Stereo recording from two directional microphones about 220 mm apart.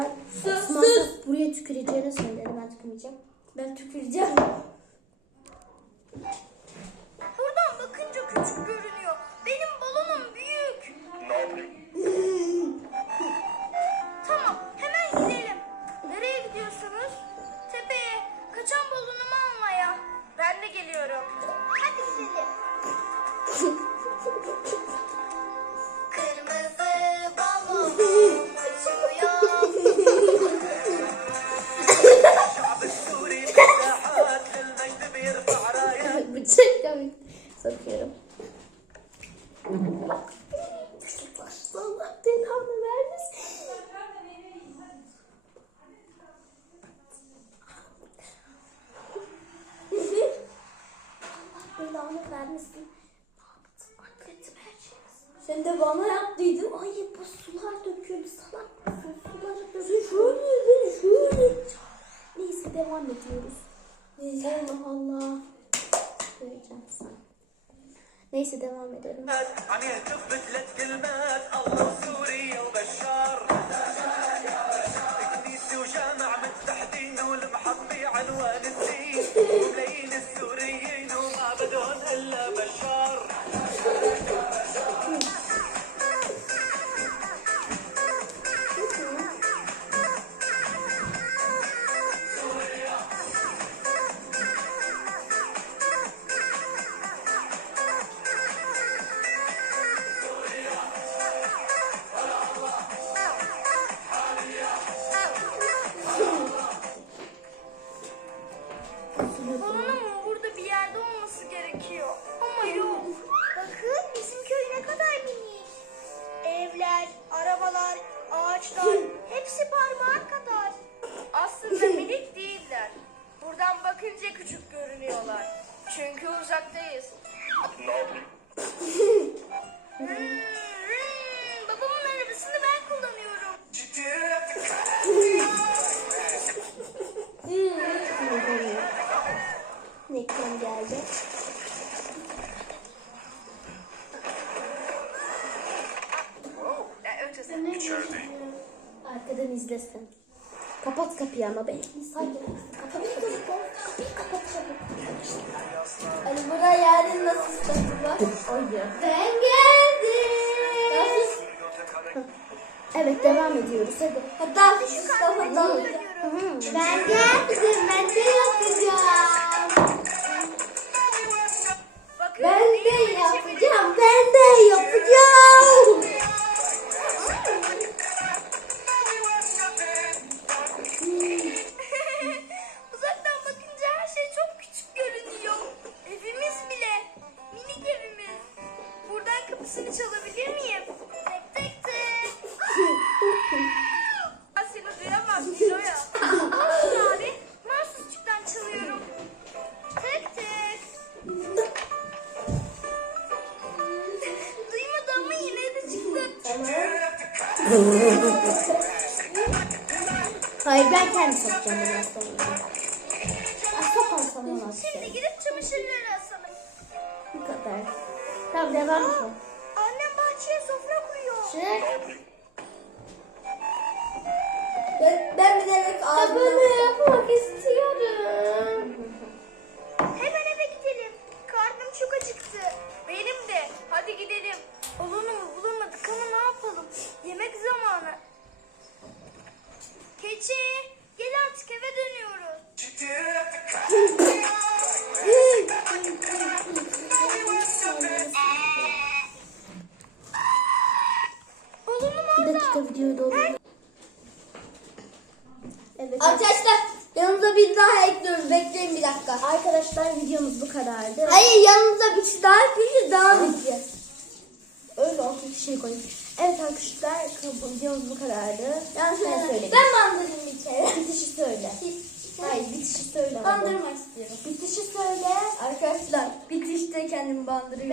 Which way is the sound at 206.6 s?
40° right (ahead or behind).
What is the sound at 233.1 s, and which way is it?
Music, 40° right (ahead or behind).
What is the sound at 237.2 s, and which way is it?
Speech, 40° right (ahead or behind).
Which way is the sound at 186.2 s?
40° right (ahead or behind).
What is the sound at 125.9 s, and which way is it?
A woman's voice, 40° right (ahead or behind).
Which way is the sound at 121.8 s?
40° right (ahead or behind).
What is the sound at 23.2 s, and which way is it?
Music, 45° right (ahead or behind).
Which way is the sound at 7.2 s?
45° right (ahead or behind).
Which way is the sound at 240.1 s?
40° right (ahead or behind).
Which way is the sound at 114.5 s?
40° right (ahead or behind).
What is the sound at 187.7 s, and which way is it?
Music, 40° right (ahead or behind).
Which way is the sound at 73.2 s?
50° right (ahead or behind).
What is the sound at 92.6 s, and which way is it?
Music, 40° right (ahead or behind).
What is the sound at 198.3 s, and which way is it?
Music, 40° right (ahead or behind).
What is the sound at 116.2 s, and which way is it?
Music, 40° right (ahead or behind).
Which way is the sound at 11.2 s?
50° right (ahead or behind).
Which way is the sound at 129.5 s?
40° right (ahead or behind).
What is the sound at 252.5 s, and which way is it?
Speech, 40° right (ahead or behind).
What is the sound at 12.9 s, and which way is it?
Music, 50° right (ahead or behind).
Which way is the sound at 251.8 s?
40° right (ahead or behind).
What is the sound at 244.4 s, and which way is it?
Music, 40° right (ahead or behind).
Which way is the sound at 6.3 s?
50° right (ahead or behind).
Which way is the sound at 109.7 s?
40° right (ahead or behind).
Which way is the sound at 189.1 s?
40° right (ahead or behind).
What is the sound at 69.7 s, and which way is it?
Music, 50° right (ahead or behind).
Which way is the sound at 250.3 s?
40° right (ahead or behind).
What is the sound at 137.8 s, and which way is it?
Chatter, 40° right (ahead or behind).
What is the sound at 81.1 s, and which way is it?
Music, 35° right (ahead or behind).